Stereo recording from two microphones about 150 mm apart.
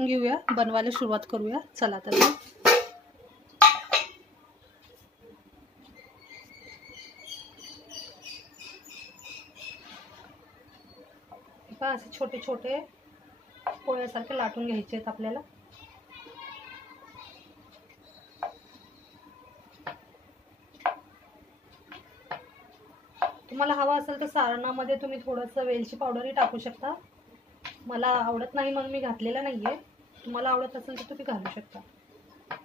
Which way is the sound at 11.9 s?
50° right (ahead or behind).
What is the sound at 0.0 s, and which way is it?
Speech, 40° right (ahead or behind).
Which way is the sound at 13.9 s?
45° right (ahead or behind).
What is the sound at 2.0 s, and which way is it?
Speech, centre (ahead or behind).